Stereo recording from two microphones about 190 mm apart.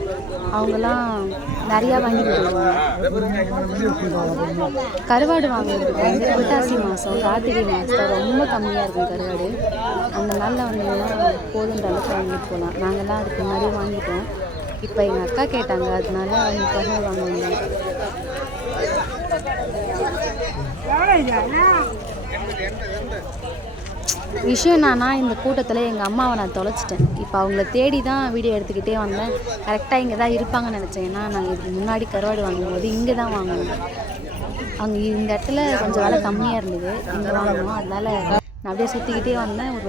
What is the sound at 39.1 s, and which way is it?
Speech, centre (ahead or behind).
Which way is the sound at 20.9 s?
50° right (ahead or behind).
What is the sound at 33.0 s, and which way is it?
Speech, centre (ahead or behind).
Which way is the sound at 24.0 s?
Centre (ahead or behind).